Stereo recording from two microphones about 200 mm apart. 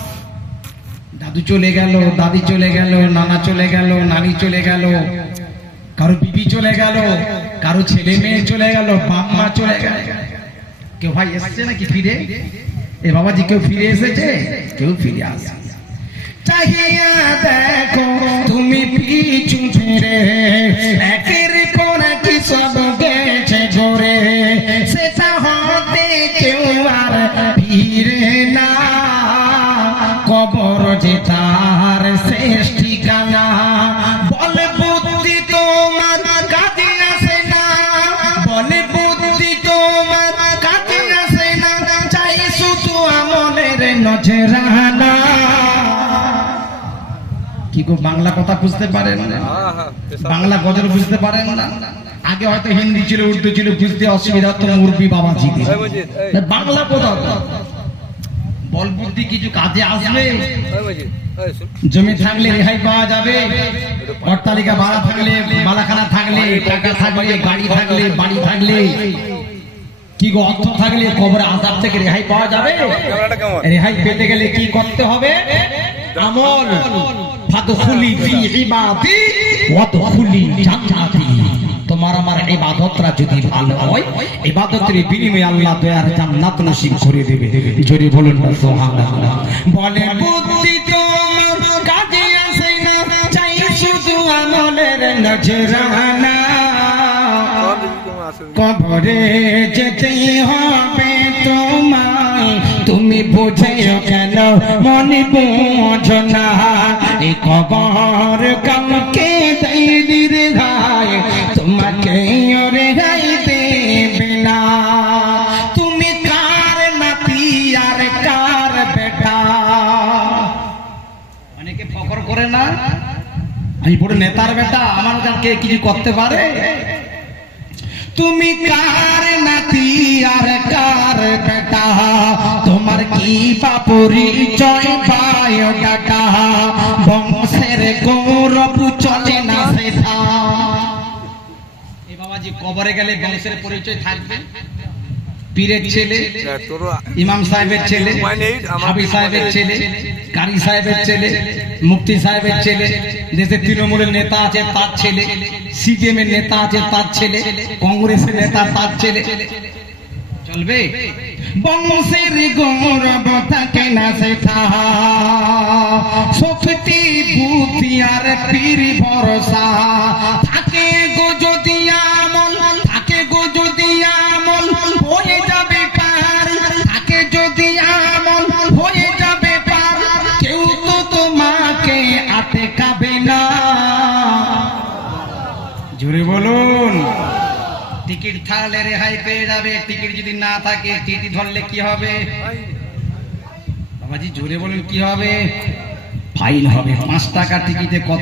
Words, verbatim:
দাদু চলে গেল, দাদি চলে গেল, নানা চলে গেল, নানি চলে গেল, কারো বিবি চলে গেল, কারো ছেলে মেয়ে চলে গেল, বাপ মা চলে গেল। কেউ ভাই এসেছে নাকি ফিরে? এ বাবাজি কেউ ফিরে এসেছে? কেউ ফিরে আসে? চাহিয়া দেখো তুমি পিছু ছেড়ে, একের পর কি সব গেছে ঘরে, সেটা হতে কেউ আর ফিরে না। কবর যে তার শেষ ঠিকানা, বলে বুদ্ধি তোমার কাজে আসে না, বলে বুদ্ধি তোমার কাজে আসে না, চাই শুধু আমলের নজরানা। কি গো বাংলা কথা বুঝতে পারেন না? বাংলা গজল বুঝতে পারেন না? আগে হয়তো হিন্দি ছিল, উর্দু ছিল, বুঝতে অসুবিধা হতো মুরবি বাবাজি। বাংলা কথা বল বুদ্ধি কিছু কাজে আসবে। জমি থাকলে রেহাই পাওয়া যাবে, অট্টালিকা ভাড়া থাকলে, মালাখানা থাকলে, টাকা থাকলে, গাড়ি থাকলে, বাড়ি থাকলে, কি গো অর্থ থাকলে কবরে আযাব থেকে রেহাই পাওয়া যাবে? রেহাই পেতে গেলে কি করতে হবে? আমল। ফাদখুলি ফি ইবাদি ওয়াদখুলি জান্নাতি। তোমার আমার ইবাদতরা যদি ভালো হয়, ইবাদতের বিনিময়ে আল্লাহ দয়ার জান্নাত নসিব করে দেবে। জোরে বলুন না সুবহানাল্লাহ। বলে বুদ্ধি তোমার কাজে আসে না, চাই শুধু আমলের নজরানা। কবরে যেতে হবে তোমায়, তুমি বুঝেও কেন মনে বোঝো না। এই কবর কাউকে দেয়নি রে ভাই, তোমাকে রেহাই দেবে না। তুমি কার নাতি আর কার বেটা? অনেকে ফখর করে না, আমি বড় নেতার বেটা, আমার কে কিছু করতে পারে? তুমি কার নাতি আর কার বেটা? তোমার কি বা পরিচয় বায়োডাটা? বংশের গৌরব চলে না সেটা। এই বাবাজি কবরে গেলে বংশের পরিচয় থাকবে? পীরের ছেলে, ইমাম সাহেবের ছেলে, হাবি সাহেবের ছেলে, কারি সাহেবের ছেলে, মুফতি সাহেবের ছেলে, দেশে তৃণমূলের নেতা আছে তার ছেলে, সিপিএম এর নেতা আছে তার ছেলে, কংগ্রেসের নেতা তার ছেলে, চলবে? বংশের গৌরব থাকে না সেটা। শক্তি বুদ্ধি আর পীর ভরসা থাকে গো যদি আমল, থাকে গো যদি আমল হয়ে যাবে পার, থাকে যদি আমল হয়ে যাবে পার। কেউ তো তোমাকে আটকাবে না। জোরে বলুন। টিকিট থাকলে রেহাই পেয়ে যাবে, টিকিট যদি না থাকে টিটি ধরলে কি হবে? বাবাজি জোরে বলুন কি হবে? ফাইন হবে। পাঁচ টাকা টিকিটে কত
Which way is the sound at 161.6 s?
65° left (ahead or behind).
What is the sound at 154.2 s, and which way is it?
Music, 60° left (ahead or behind).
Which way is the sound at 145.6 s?
60° left (ahead or behind).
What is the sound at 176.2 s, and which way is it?
Music, 60° left (ahead or behind).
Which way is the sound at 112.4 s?
60° left (ahead or behind).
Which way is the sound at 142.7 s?
60° left (ahead or behind).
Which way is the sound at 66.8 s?
40° left (ahead or behind).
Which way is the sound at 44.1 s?
60° left (ahead or behind).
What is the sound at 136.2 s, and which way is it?
A man's voice, 65° left (ahead or behind).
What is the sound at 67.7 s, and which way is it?
Speech, 60° left (ahead or behind).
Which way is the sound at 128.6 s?
65° left (ahead or behind).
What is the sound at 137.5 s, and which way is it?
Music, 55° left (ahead or behind).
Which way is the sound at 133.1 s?
55° left (ahead or behind).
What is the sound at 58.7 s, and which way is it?
A man's voice, 65° left (ahead or behind).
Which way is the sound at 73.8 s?
65° left (ahead or behind).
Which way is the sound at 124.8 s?
35° left (ahead or behind).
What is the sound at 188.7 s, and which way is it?
A man's voice, 60° left (ahead or behind).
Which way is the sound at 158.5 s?
65° left (ahead or behind).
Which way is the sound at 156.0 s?
50° left (ahead or behind).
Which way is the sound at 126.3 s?
60° left (ahead or behind).